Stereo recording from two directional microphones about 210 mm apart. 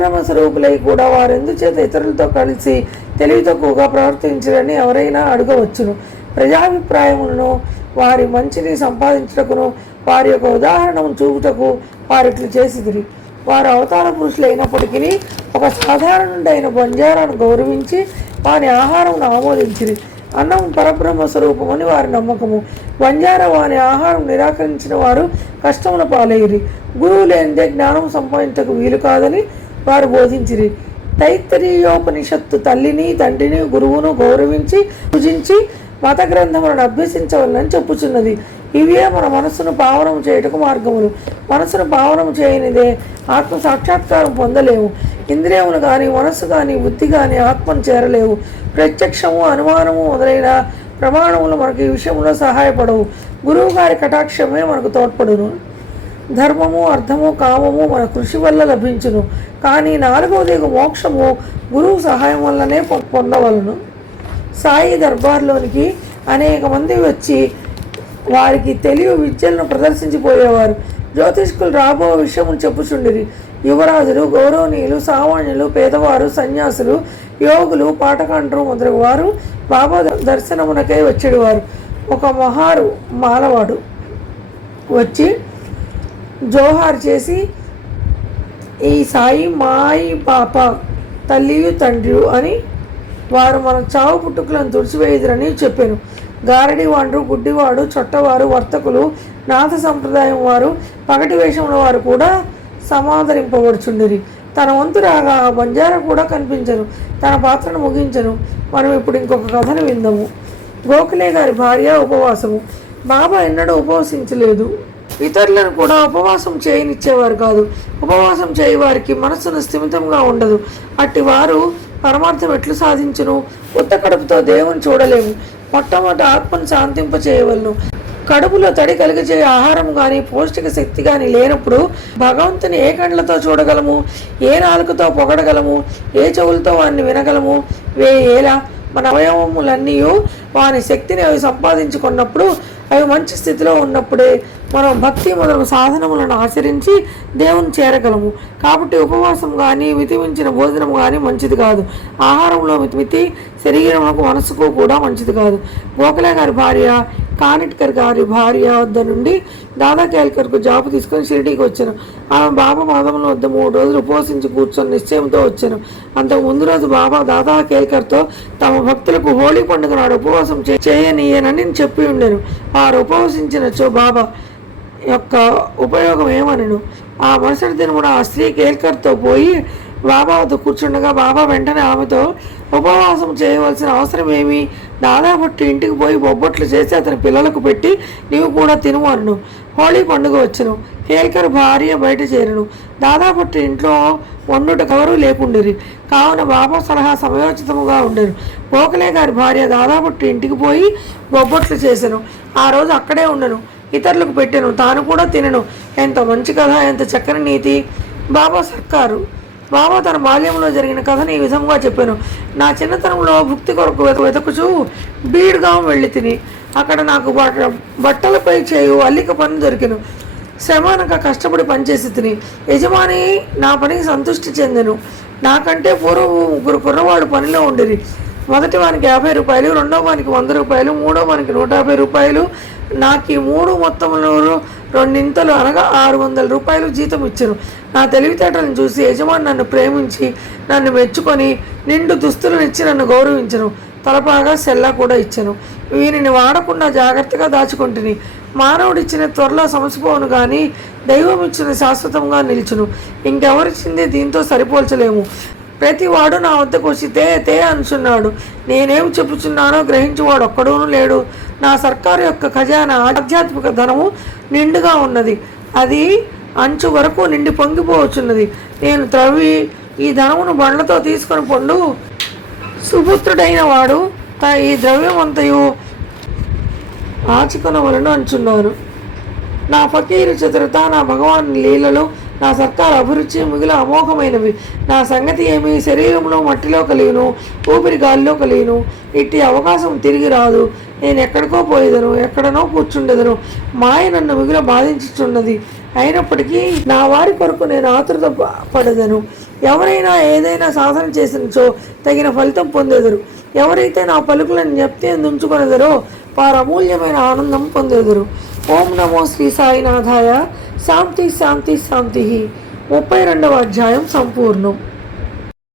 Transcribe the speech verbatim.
స్వరూపులై కూడా వారెందుచేత ఇతరులతో కలిసి తెలివి తక్కువగా ప్రవర్తించరని ఎవరైనా అడగవచ్చును. ప్రజాభిప్రాయములను వారి మంచిని సంపాదించుటకును వారి యొక్క ఉదాహరణను చూపుటకు వారిట్లు చేసిదిరి. వారు అవతార పురుషులైనప్పటికీ ఒక సాధారణుడైన బంజారాను గౌరవించి వారి ఆహారమును ఆమోదించిరి. అన్నం పరబ్రహ్మ స్వరూపమని వారి నమ్మకము. బంజారా వారి ఆహారం నిరాకరించిన వారు కష్టముల పాలయ్యిరి. గురువు లేనిదే జ్ఞానం సంపాదించకు వీలు కాదని వారు బోధించిరి. తైత్తరీయోపనిషత్తు తల్లిని తండ్రిని గురువును గౌరవించి పూజించి మత గ్రంథములను అభ్యసించవాలని చెప్పుచున్నది. ఇవే మన మనస్సును పావనం చేయుటకు మార్గములు. మనస్సును పావనం చేయనిదే ఆత్మ సాక్షాత్కారం పొందలేము. ఇంద్రియములు కానీ మనస్సు కానీ బుద్ధి కానీ ఆత్మను చేరలేవు. ప్రత్యక్షము అనుమానము మొదలైన ప్రమాణములు మనకు ఈ విషయంలో సహాయపడవు. గురువు గారి కటాక్షమే మనకు తోడ్పడును. ధర్మము అర్థము కామము మన కృషి వల్ల లభించును. కానీ నాలుగవది మోక్షము గురువు సహాయం వల్లనే పొందవలను. సాయి దర్బార్లోనికి అనేక మంది వచ్చి వారికి తెలివి విద్యలను ప్రదర్శించిపోయేవారు. జ్యోతిష్కులు రాబో విషయమును చెప్పుచుండిరి. యువరాజులు, గౌరవనీయులు, సామాన్యులు, పేదవారు, సన్యాసులు, యోగులు, పాటకాండ్రు మొదలగు వారు బాబా దర్శనమునకై వచ్చేవారు. ఒక మహారు మాలవాడు వచ్చి జోహార్ చేసి, ఈ సాయి మాయి పాప తల్లియు తండ్రి అని వారు మన చావు పుట్టుకలను తుడిచివేయుదురని చెప్పాను. గారడివాండ్రు, గుడ్డివాడు, చొట్టవారు, వర్తకులు, నాథ సంప్రదాయం వారు, పగటి వేషంలో వారు కూడా సమాదరింపబడుచుండిరి. తన వంతు రాగా ఆ బంజారా కూడా కనిపించను. తన పాత్రను ముగించను. మనం ఇప్పుడు ఇంకొక కథను విందాము. గోఖలే గారి భార్య ఉపవాసము. బాబా ఎన్నడూ ఉపవసించలేదు. ఇతరులను కూడా ఉపవాసం చేయనిచ్చేవారు కాదు. ఉపవాసం చేయవారికి మనస్సును స్థిమితంగా ఉండదు. అట్టి వారు పరమార్థం ఎట్లు సాధించును? ఉత్త కడుపుతో దేవుని చూడలేము. మొట్టమొదటి ఆత్మను శాంతింప చేయవలను. కడుపులో తడి కలిగజే ఆహారం కానీ పౌష్టిక శక్తి కానీ లేనప్పుడు భగవంతుని ఏ కండ్లతో చూడగలము? ఏ నాలుకతో పొగడగలము? ఏ చెవులతో వారిని వినగలము? వే ఏలా మన అవయవములన్నీ వాని శక్తిని అవి సంపాదించుకున్నప్పుడు, అవి మంచి స్థితిలో ఉన్నప్పుడే మనం భక్తి మొదలగు సాధనములను ఆచరించి దేవుని చేరగలము. కాబట్టి ఉపవాసం కానీ మితిమించిన భోజనం కానీ మంచిది కాదు. ఆహారంలో మితి శరీరములకు మనసుకు కూడా మంచిది కాదు. గోఖలే గారి భార్య కానిట్కర్ గారి భార్య వద్ద నుండి దాదా కేల్కర్కు జాబు తీసుకొని షిరిడీకి వచ్చాను. ఆమె బాబా పాదముల వద్ద మూడు రోజులు ఉపవసించి కూర్చొని నిశ్చయంతో వచ్చాను. అంతకు ముందు రోజు బాబా దాదా కేల్కర్తో తమ భక్తులకు హోళీ పండుగ నాడు ఉపవాసం చేయనీయనని చెప్పి ఉండేను. వారు ఉపవసించినచో బాబా యొక్క ఉపయోగం ఏమనను. ఆ మరుసటి దినమున ఆ స్త్రీ కేల్కర్తో పోయి బాబా వద్ద కూర్చుండగా బాబా వెంటనే ఆమెతో ఉపవాసం చేయవలసిన అవసరం ఏమి, దాదాపు ఇంటికి పోయి బొబ్బట్లు చేసి అతని పిల్లలకు పెట్టి నీవు కూడా తిను అను. హోళీ పండుగ వచ్చును. కేల్కర్ భార్య బయట చేరను. దాదాపు ఇంట్లో వండుటకు ఎవరూ లేకుండిరి. కావున బాబా సలహా సమయోచితముగా ఉండరు. గోఖలే గారి భార్య దాదాపు ఇంటికి పోయి బొబ్బట్లు చేసెను. ఆ రోజు అక్కడే ఉండను, ఇతరులకు పెట్టెను, తాను కూడా తినను. ఎంత మంచి కథ, ఎంత చక్కని నీతి. బాబా సర్కారు. బాబా తన బాల్యంలో జరిగిన కథను ఈ విధంగా చెప్పాను. నా చిన్నతనంలో భుక్తి కొరకు వెతకుచూ బీడ్గాం వెళ్ళి తిని అక్కడ నాకు బట్ట బట్టలపై చేయు అల్లిక పని దొరికెను. శ్రమానక కష్టపడి పనిచేసి తిని యజమాని నా పనికి సంతృష్టి చెందెను. నాకంటే పూర్వం ముగ్గురు కుర్రవాడు పనిలో ఉండిరి. మొదటి వానికి యాభై రూపాయలు, రెండో వానికి వంద రూపాయలు, మూడో వానికి నూట యాభై రూపాయలు. నాకు ఈ మూడు మొత్తంలో రెండింతలు అనగా ఆరు వందల రూపాయలు జీతం ఇచ్చాను. నా తెలివితేటలను చూసి యజమాని నన్ను ప్రేమించి నన్ను మెచ్చుకొని నిండు దుస్తులను ఇచ్చి నన్ను గౌరవించను. తలపాగా సెల్లా కూడా ఇచ్చాను. వీనిని వాడకుండా జాగ్రత్తగా దాచుకుంటుని. మానవుడిచ్చిన త్వరలో సమసిపోను కానీ దైవం ఇచ్చిన శాశ్వతంగా నిలుచును. ఇంకెవరిచ్చింది దీంతో సరిపోల్చలేము. ప్రతి వాడు నా వద్దకు వచ్చి తే తే అనుచున్నాడు. నేనేమి చెప్పుచున్నానో గ్రహించేవాడు ఒక్కడూనూ లేడు. నా సర్కారు యొక్క ఖజానా ఆధ్యాత్మిక ధనము నిండుగా ఉన్నది. అది అంచు వరకు నిండి పొంగిపోవచ్చున్నది. నేను త్రవ్వి ఈ ధనమును బండ్లతో తీసుకొని పొండు సుపుత్రుడైన వాడు ఈ ద్రవ్యం అంతయు ఆచుకొనవలను అంచున్నాను. నా ఫకీరు చతురత, నా భగవాన్ లీలలు, నా సర్కారు అభిరుచి మిగిలిన అమోఘమైనవి. నా సంగతి ఏమి, శరీరంలో మట్టిలో కలిగిను, ఊపిరి గాలిలో కలిగిను. ఇట్టి అవకాశం తిరిగి రాదు. నేను ఎక్కడికో పోయేదను, ఎక్కడనో కూర్చుండెదను. మాయ నన్ను మిగిలిన బాధించుచున్నది. అయినప్పటికీ నా వారి కొరకు నేను ఆతృత పడదను. ఎవరైనా ఏదైనా సాధన చేసినచో తగిన ఫలితం పొందేదరు. ఎవరైతే నా పలుకులను జ్ఞప్తి ఉంచుకొనేదరో వారు అమూల్యమైన ఆనందం పొందేదరు. ఓం నమో శ్రీ సాయినాథాయ. శాంతి శాంతి శాంతి. ముప్పై రెండవ అధ్యాయం సంపూర్ణం.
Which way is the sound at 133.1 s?
45° right (ahead or behind).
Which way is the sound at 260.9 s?
15° right (ahead or behind).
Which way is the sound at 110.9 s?
15° right (ahead or behind).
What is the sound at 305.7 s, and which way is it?
A man's voice, 25° right (ahead or behind).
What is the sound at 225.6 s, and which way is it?
Speech, 20° right (ahead or behind).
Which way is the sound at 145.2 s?
25° right (ahead or behind).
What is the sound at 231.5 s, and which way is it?
Speech, 30° right (ahead or behind).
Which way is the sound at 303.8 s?
15° right (ahead or behind).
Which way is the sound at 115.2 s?
20° right (ahead or behind).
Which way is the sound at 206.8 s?
10° right (ahead or behind).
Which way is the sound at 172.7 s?
30° right (ahead or behind).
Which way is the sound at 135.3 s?
35° right (ahead or behind).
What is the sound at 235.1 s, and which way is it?
A man's voice, 15° right (ahead or behind).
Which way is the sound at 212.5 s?
15° right (ahead or behind).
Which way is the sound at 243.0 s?
30° right (ahead or behind).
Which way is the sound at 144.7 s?
40° right (ahead or behind).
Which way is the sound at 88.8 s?
15° right (ahead or behind).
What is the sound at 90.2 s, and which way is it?
A man's voice, 25° right (ahead or behind).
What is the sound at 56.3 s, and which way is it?
A man's voice, 10° right (ahead or behind).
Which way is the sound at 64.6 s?
15° right (ahead or behind).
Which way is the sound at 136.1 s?
15° right (ahead or behind).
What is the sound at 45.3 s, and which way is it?
A man's voice, 10° right (ahead or behind).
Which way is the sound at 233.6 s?
30° right (ahead or behind).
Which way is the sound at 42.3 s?
10° right (ahead or behind).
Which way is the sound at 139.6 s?
15° right (ahead or behind).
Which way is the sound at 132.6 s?
15° right (ahead or behind).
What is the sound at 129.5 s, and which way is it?
A man's voice, 40° right (ahead or behind).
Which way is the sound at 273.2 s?
20° right (ahead or behind).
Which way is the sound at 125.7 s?
40° right (ahead or behind).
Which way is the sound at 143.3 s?
15° right (ahead or behind).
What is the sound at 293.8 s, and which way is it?
A man's voice, 25° right (ahead or behind).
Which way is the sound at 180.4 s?
30° right (ahead or behind).